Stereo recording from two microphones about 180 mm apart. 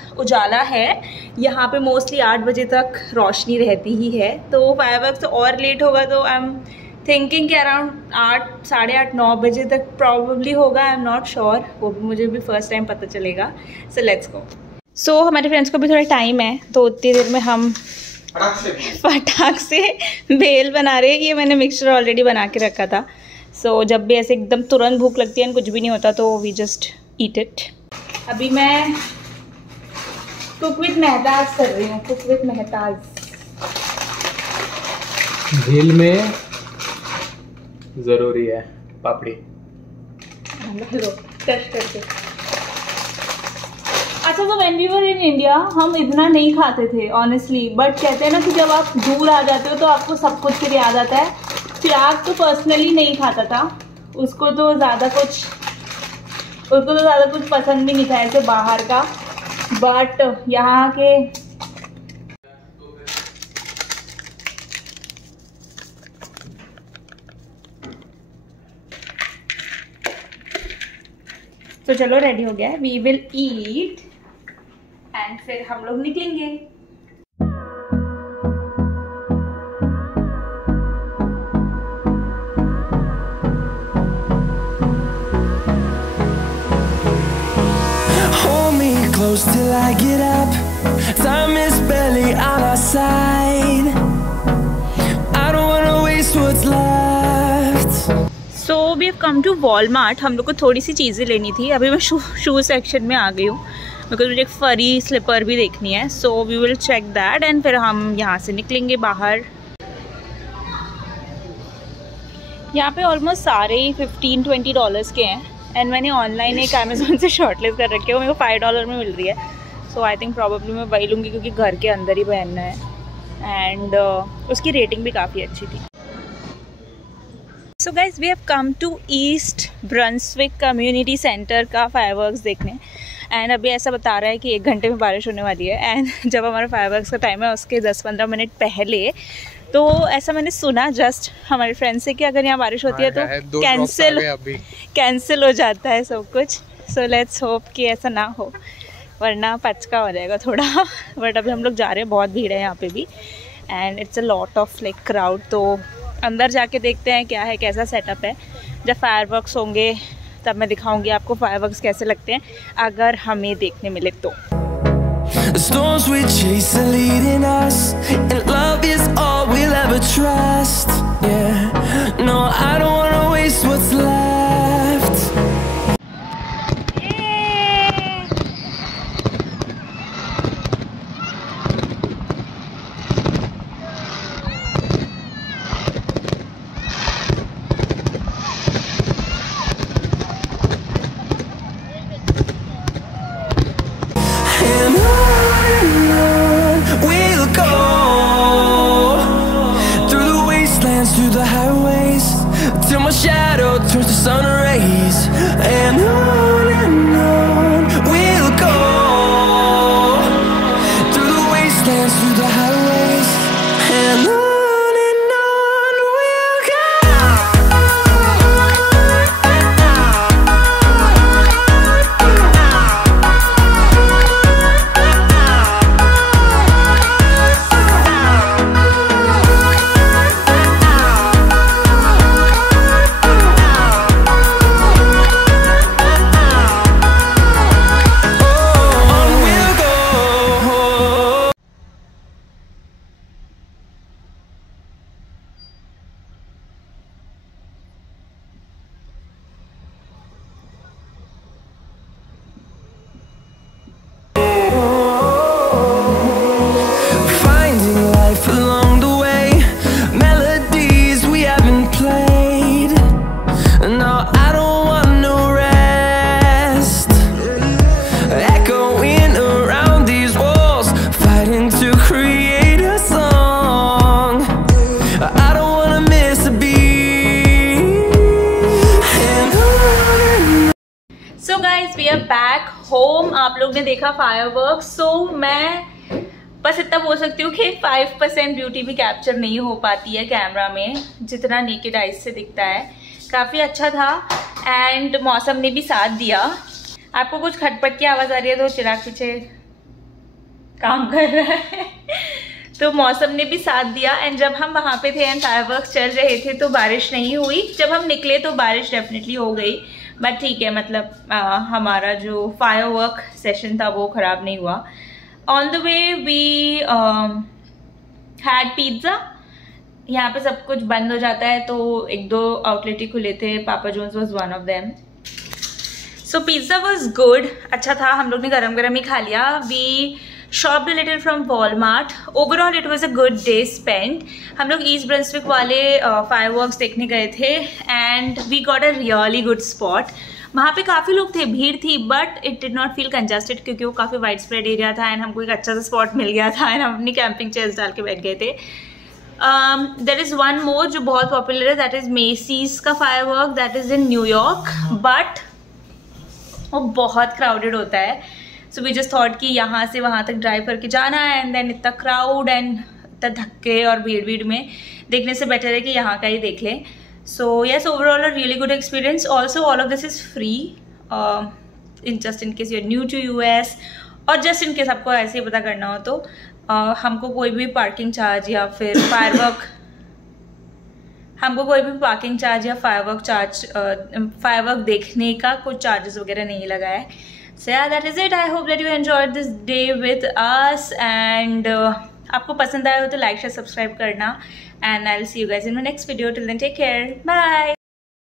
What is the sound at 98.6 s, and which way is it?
A woman's voice, 5° right (ahead or behind).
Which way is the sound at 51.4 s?
5° right (ahead or behind).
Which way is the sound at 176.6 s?
5° left (ahead or behind).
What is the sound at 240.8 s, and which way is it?
Music, centre (ahead or behind).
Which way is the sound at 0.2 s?
Centre (ahead or behind).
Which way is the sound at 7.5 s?
50° left (ahead or behind).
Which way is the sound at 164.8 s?
Centre (ahead or behind).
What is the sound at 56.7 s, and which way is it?
A woman's voice, 10° right (ahead or behind).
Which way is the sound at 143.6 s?
10° left (ahead or behind).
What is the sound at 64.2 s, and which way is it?
Typing, 45° left (ahead or behind).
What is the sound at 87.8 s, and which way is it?
Music, centre (ahead or behind).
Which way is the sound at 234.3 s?
Centre (ahead or behind).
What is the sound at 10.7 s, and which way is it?
Speech, 5° right (ahead or behind).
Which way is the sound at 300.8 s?
15° right (ahead or behind).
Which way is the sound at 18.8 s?
5° left (ahead or behind).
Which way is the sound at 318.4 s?
10° right (ahead or behind).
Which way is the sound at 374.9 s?
5° right (ahead or behind).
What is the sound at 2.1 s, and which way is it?
A woman's voice, 15° left (ahead or behind).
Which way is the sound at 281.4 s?
Centre (ahead or behind).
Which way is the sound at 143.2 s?
10° right (ahead or behind).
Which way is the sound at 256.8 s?
Centre (ahead or behind).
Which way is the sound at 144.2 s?
15° right (ahead or behind).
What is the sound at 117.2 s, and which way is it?
A woman's voice, 10° right (ahead or behind).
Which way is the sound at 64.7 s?
50° left (ahead or behind).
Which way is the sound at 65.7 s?
15° left (ahead or behind).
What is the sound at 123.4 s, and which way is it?
Speech, 10° right (ahead or behind).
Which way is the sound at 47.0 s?
15° right (ahead or behind).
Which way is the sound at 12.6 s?
5° right (ahead or behind).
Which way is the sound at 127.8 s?
Centre (ahead or behind).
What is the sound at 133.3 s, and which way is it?
A woman's voice, centre (ahead or behind).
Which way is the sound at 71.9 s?
75° right (ahead or behind).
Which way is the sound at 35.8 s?
5° left (ahead or behind).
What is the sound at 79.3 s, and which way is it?
Music, centre (ahead or behind).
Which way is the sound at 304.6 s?
5° right (ahead or behind).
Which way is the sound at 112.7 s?
5° right (ahead or behind).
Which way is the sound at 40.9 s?
10° right (ahead or behind).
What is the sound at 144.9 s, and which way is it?
Speech, 5° left (ahead or behind).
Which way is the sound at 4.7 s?
10° right (ahead or behind).